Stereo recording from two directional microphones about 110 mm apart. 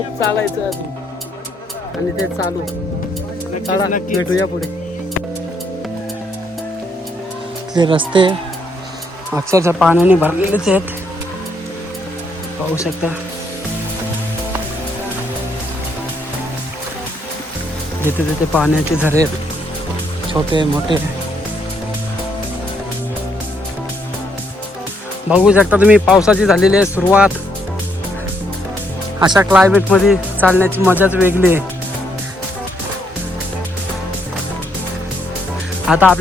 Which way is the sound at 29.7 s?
10° left (ahead or behind).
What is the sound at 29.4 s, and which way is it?
Speech, 15° right (ahead or behind).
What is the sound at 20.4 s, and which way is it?
Speech, 25° right (ahead or behind).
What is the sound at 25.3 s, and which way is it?
Speech, 10° right (ahead or behind).